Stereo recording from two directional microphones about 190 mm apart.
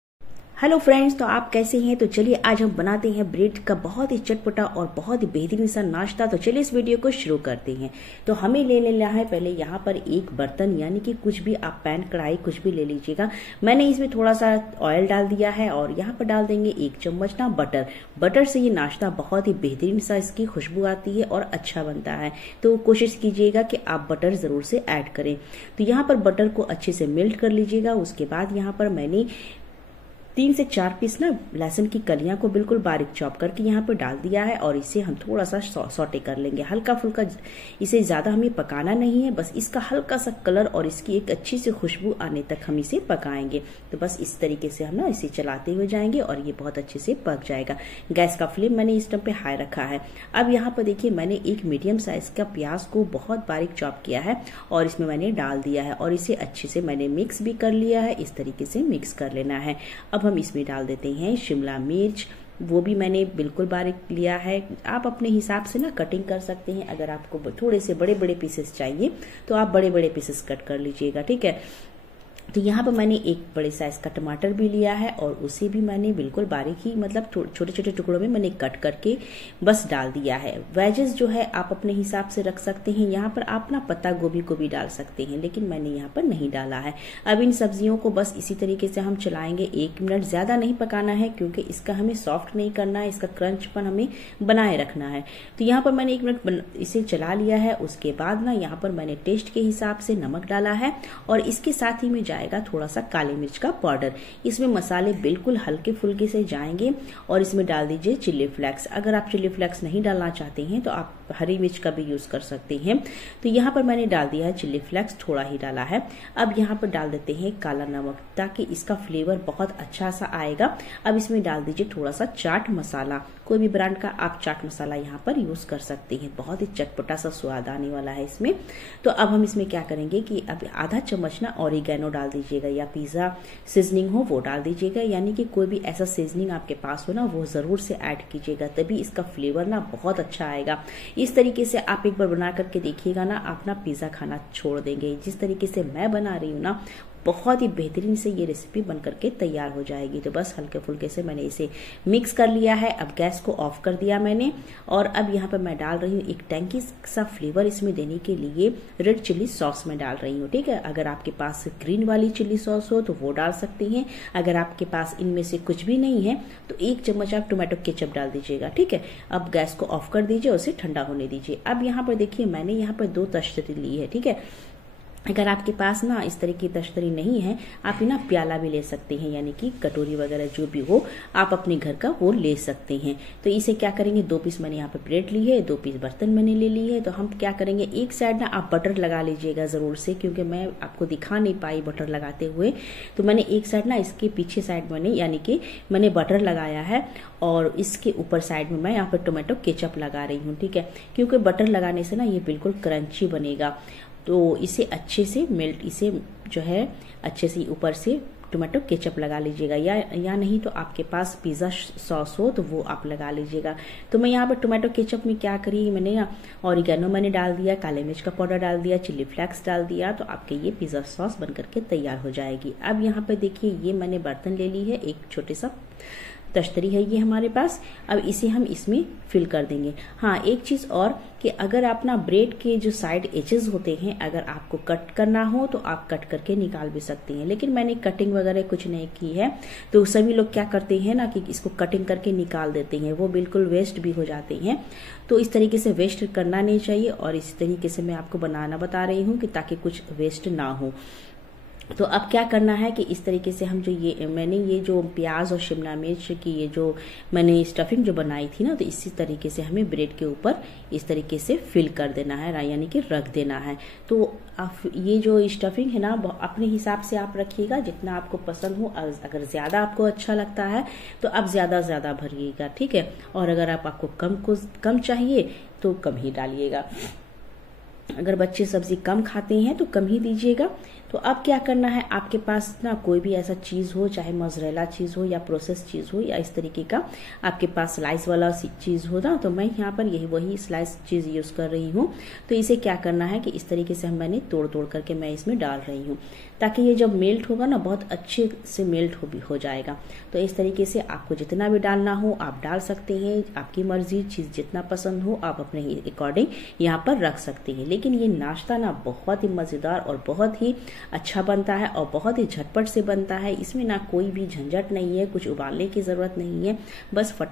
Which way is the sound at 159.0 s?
5° left (ahead or behind).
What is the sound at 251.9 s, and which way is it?
A woman's voice, 5° left (ahead or behind).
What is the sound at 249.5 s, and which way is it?
A woman's voice, 5° left (ahead or behind).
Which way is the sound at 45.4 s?
10° left (ahead or behind).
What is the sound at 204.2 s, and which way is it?
Speech, 5° left (ahead or behind).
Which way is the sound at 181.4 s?
5° left (ahead or behind).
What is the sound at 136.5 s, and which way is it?
A woman's voice, 5° left (ahead or behind).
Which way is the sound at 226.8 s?
5° left (ahead or behind).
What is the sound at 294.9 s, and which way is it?
A woman's voice, 5° left (ahead or behind).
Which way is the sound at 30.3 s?
10° left (ahead or behind).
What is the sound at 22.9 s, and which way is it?
A woman's voice, 5° left (ahead or behind).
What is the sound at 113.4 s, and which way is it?
A woman's voice, 5° left (ahead or behind).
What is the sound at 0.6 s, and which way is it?
A woman's voice, 5° left (ahead or behind).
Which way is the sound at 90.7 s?
5° left (ahead or behind).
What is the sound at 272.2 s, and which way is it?
A woman's voice, 5° left (ahead or behind).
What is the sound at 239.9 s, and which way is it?
A woman's voice, 5° left (ahead or behind).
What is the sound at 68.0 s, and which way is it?
A woman's voice, 10° left (ahead or behind).